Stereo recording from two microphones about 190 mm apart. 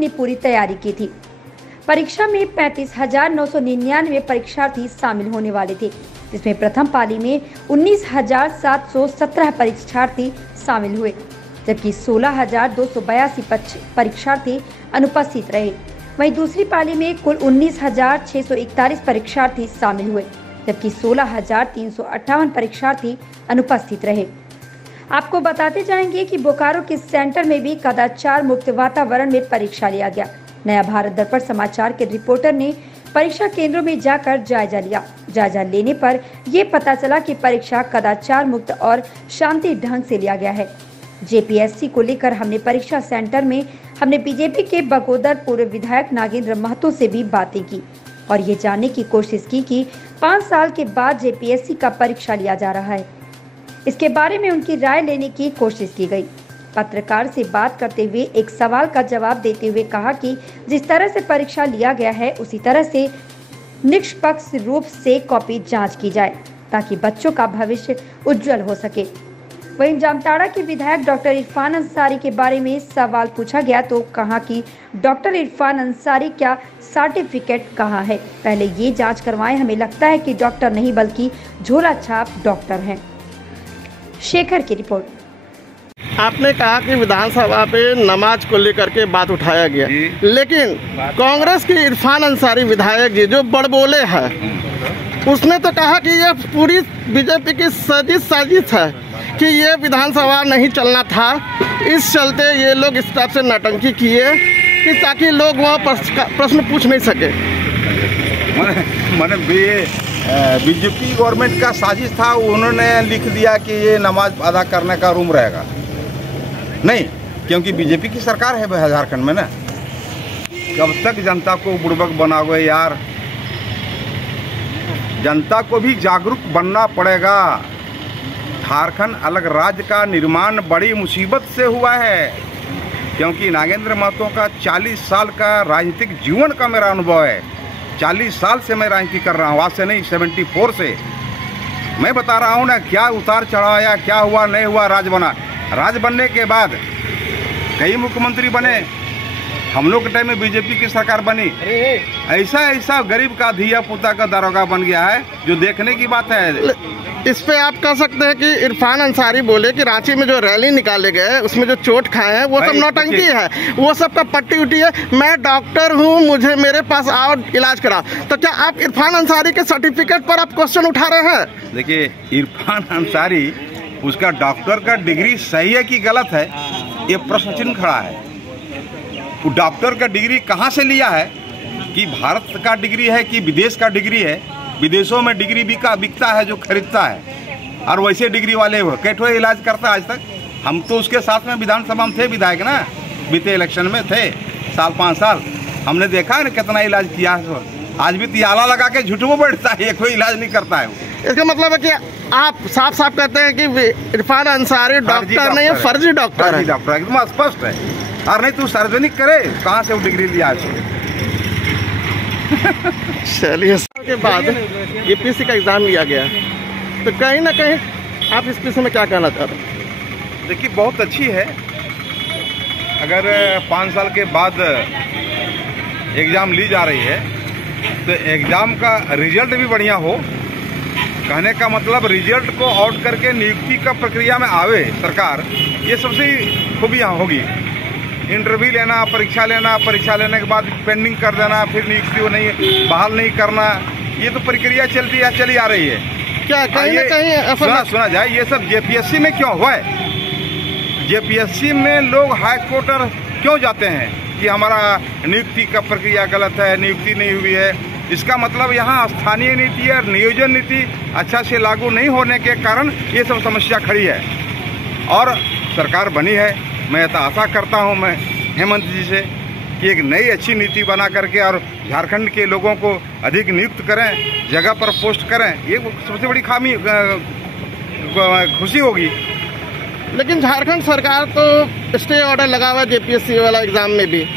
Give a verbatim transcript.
ने पूरी तैयारी की थी। परीक्षा में पैंतीस हजार नौ सौ निन्यानवे परीक्षार्थी शामिल होने वाले थे, जिसमें प्रथम पाली में उन्नीस हजार सात सौ सत्रह परीक्षार्थी शामिल हुए, जबकि सोलह हजार दो सौ बयासी परीक्षार्थी अनुपस्थित रहे। वहीं दूसरी पाली में कुल उन्नीस हजार छह सौ इकतालीस परीक्षार्थी शामिल हुए, जबकि सोलह हजार तीन सौ अट्ठावन परीक्षार्थी अनुपस्थित रहे। आपको बताते जाएंगे कि बोकारो के सेंटर में भी कदाचार मुक्त वातावरण में परीक्षा लिया गया। नया भारत दर्पण समाचार के रिपोर्टर ने परीक्षा केंद्रों में जाकर जायजा लिया। जायजा लेने पर ये पता चला कि परीक्षा कदाचार मुक्त और शांति ढंग से लिया गया है। जेपीएससी को लेकर हमने परीक्षा सेंटर में हमने बीजेपी के बगोदर पूर्व विधायक नागेंद्र महतो से भी बातें की और ये जानने की कोशिश की कि पाँच साल के बाद जेपीएससी का परीक्षा लिया जा रहा है, इसके बारे में उनकी राय लेने की कोशिश की गई। पत्रकार से बात करते हुए एक सवाल का जवाब देते हुए कहा कि जिस तरह से परीक्षा लिया गया है उसी तरह से निष्पक्ष रूप से कॉपी जांच की जाए ताकि बच्चों का भविष्य उज्जवल हो सके। वहीं जामताड़ा के विधायक डॉक्टर इरफान अंसारी के बारे में सवाल पूछा गया तो कहा कि डॉक्टर इरफान अंसारी क्या सर्टिफिकेट कहाँ है, पहले ये जांच करवाएं। हमें लगता है कि डॉक्टर नहीं बल्कि झोला छाप डॉक्टर हैं। शेखर की रिपोर्ट। आपने कहा कि विधानसभा पे नमाज को लेकर के बात उठाया गया, लेकिन कांग्रेस के इरफान अंसारी विधायक जी जो बड़बोले है, उसने तो कहा कि ये पूरी बीजेपी की साजिश साजिश है कि ये विधानसभा नहीं चलना था, इस चलते ये लोग इस तरह से नौटंकी किए कि ताकि लोग वहाँ प्रश्न पूछ नहीं सके। मैंने बीजेपी गवर्नमेंट का साजिश था, उन्होंने लिख दिया कि ये नमाज अदा करने का रूम रहेगा नहीं, क्योंकि बीजेपी की सरकार है झारखंड में ना। कब तक जनता को बुड़बक बनाओगे यार, जनता को भी जागरूक बनना पड़ेगा। झारखंड अलग राज्य का निर्माण बड़ी मुसीबत से हुआ है, क्योंकि नागेंद्र महतो का चालीस साल का राजनीतिक जीवन का मेरा अनुभव है। चालीस साल से मैं राजनीति कर रहा हूँ, आज से नहीं, चौहत्तर से मैं बता रहा हूँ ना क्या उतार चढ़ाव आया, क्या हुआ नहीं हुआ। राज बना, राज बनने के बाद कई मुख्यमंत्री बने, हम लोग के टाइम में बीजेपी की सरकार बनी। ऐसा ऐसा गरीब का धिया पुता का दारोगा बन गया है जो देखने की बात है। इस पे आप कह सकते हैं कि इरफान अंसारी बोले कि रांची में जो रैली निकाले गए उसमें जो चोट खाए हैं वो सब नौटंकी है, वो सब का पट्टी उट्टी है। मैं डॉक्टर हूँ, मुझे मेरे पास आओ इलाज करा। तो क्या आप इरफान अंसारी के सर्टिफिकेट पर आप क्वेश्चन उठा रहे हैं? देखिए, इरफान अंसारी उसका डॉक्टर का डिग्री सही है कि गलत है, ये प्रश्न चिन्ह खड़ा है। वो डॉक्टर का डिग्री कहाँ से लिया है, कि भारत का डिग्री है कि विदेश का डिग्री है? विदेशों में डिग्री बिका बिकता है जो खरीदता है, और वैसे डिग्री वाले हो कैठो इलाज करता है। आज तक हम तो उसके साथ में विधानसभा में थे, विधायक ना, बीते इलेक्शन में थे साल पाँच साल, हमने देखा है ना कितना इलाज किया है। आज भी तियाला लगा के झूठों बैठता है, ये कोई इलाज नहीं करता है। इसका मतलब है कि आप साफ साफ कहते हैं कि इरफान अंसारी डॉक्टर नहीं है, फर्जी डॉक्टर है। डॉक्टर एकदम स्पष्ट है, और नहीं तू सार्वजनिक करे कहाँ से वो डिग्री लिया है। चलिए, के बाद यूपीएससी का एग्जाम लिया गया, तो कहीं ना कहीं आप इस विषय में क्या कहना चाहते हैं? देखिए, बहुत अच्छी है। अगर पाँच साल के बाद एग्जाम ली जा रही है तो एग्जाम का रिजल्ट भी बढ़िया हो। कहने का मतलब रिजल्ट को आउट करके नियुक्ति का प्रक्रिया में आवे सरकार, ये सबसे खूबियाँ होगी। इंटरव्यू लेना, परीक्षा लेना, परीक्षा लेने के बाद पेंडिंग कर देना, फिर नियुक्ति नहीं बहाल नहीं करना, ये तो प्रक्रिया चलती है चली आ रही है। क्या कहीं ना कहीं सुना सुना जाए ये सब जेपीएससी में क्यों हुआ है? जेपीएससी में लोग हाई कोर्ट क्यों जाते हैं कि हमारा नियुक्ति का प्रक्रिया गलत है, नियुक्ति नहीं हुई है? इसका मतलब यहाँ स्थानीय नीति और नियोजन नीति अच्छा से लागू नहीं होने के कारण ये सब समस्या खड़ी है। और सरकार बनी है, मैं तो आशा करता हूँ मैं हेमंत जी से कि एक नई अच्छी नीति बना करके और झारखंड के लोगों को अधिक नियुक्त करें, जगह पर पोस्ट करें, ये सबसे बड़ी खामी खुशी होगी। लेकिन झारखंड सरकार तो स्टे ऑर्डर लगा हुआ जेपीएससी वाला एग्जाम में भी।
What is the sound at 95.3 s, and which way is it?
Speech, 15° left (ahead or behind).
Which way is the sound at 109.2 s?
15° left (ahead or behind).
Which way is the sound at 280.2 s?
20° left (ahead or behind).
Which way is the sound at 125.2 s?
20° left (ahead or behind).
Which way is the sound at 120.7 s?
15° left (ahead or behind).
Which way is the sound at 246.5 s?
20° left (ahead or behind).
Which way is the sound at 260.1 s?
10° left (ahead or behind).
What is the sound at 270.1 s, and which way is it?
Speech, 5° left (ahead or behind).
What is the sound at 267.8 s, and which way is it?
Speech, 10° left (ahead or behind).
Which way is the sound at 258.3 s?
Centre (ahead or behind).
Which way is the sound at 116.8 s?
Centre (ahead or behind).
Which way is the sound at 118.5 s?
5° left (ahead or behind).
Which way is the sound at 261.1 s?
5° right (ahead or behind).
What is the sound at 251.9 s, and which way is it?
Speech, 5° left (ahead or behind).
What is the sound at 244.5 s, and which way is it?
Speech, centre (ahead or behind).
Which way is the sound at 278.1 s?
Centre (ahead or behind).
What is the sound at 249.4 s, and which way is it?
Speech, 5° right (ahead or behind).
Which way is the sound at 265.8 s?
Centre (ahead or behind).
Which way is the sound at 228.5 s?
Centre (ahead or behind).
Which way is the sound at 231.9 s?
Centre (ahead or behind).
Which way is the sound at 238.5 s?
Centre (ahead or behind).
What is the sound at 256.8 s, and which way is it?
Speech, 15° left (ahead or behind).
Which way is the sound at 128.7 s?
20° left (ahead or behind).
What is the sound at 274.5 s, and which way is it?
Speech, centre (ahead or behind).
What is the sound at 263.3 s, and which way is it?
Speech, 10° left (ahead or behind).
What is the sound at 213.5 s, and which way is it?
Speech, 15° left (ahead or behind).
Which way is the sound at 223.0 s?
10° left (ahead or behind).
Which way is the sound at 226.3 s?
20° left (ahead or behind).